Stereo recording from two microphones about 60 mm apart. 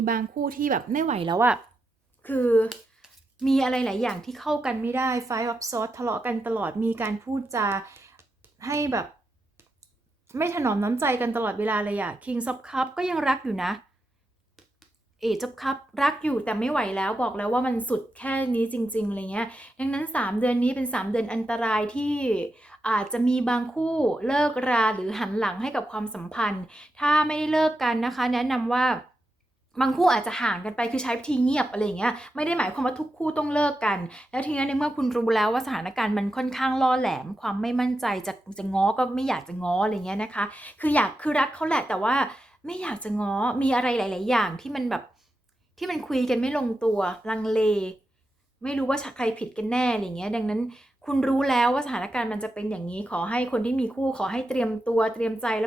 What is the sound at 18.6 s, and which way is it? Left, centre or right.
A woman's voice, left.